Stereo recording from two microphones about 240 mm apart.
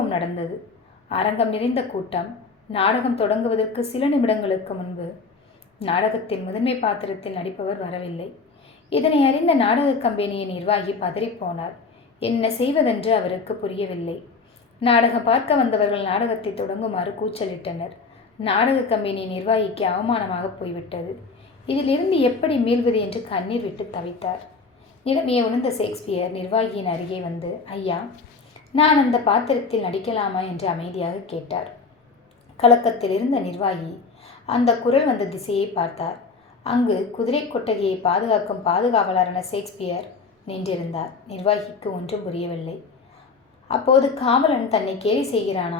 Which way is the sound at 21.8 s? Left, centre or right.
Left.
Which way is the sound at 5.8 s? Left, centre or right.
Left.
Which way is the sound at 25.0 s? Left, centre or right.
Left.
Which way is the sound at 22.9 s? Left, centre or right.
Left.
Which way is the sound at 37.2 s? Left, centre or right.
Left.